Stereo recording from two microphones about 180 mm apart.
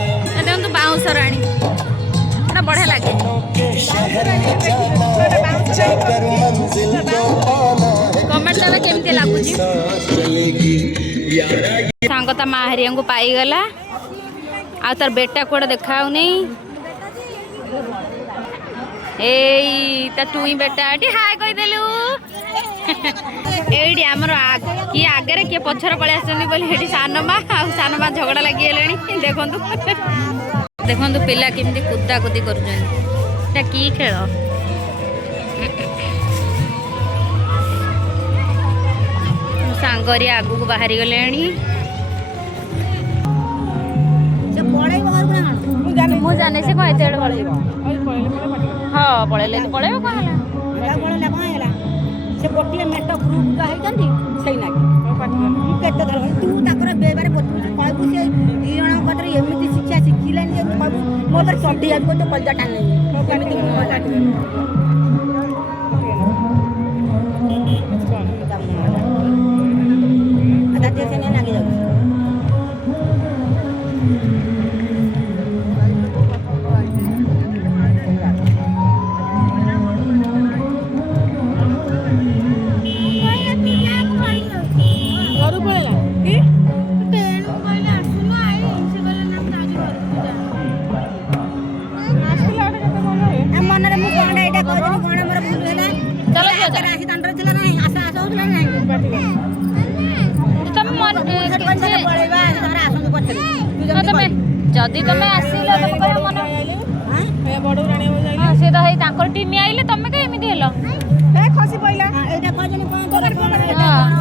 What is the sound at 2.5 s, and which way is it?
Music, 15° right (ahead or behind).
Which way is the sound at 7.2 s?
30° left (ahead or behind).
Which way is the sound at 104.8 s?
25° right (ahead or behind).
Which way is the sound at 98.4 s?
55° right (ahead or behind).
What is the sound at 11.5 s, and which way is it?
Speech, 90° right.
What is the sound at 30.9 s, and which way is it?
Speech, 5° right (ahead or behind).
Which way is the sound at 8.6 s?
20° right (ahead or behind).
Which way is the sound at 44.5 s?
45° right (ahead or behind).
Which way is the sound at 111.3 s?
40° right (ahead or behind).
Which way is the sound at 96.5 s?
55° right (ahead or behind).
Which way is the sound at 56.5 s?
50° right (ahead or behind).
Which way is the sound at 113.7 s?
15° right (ahead or behind).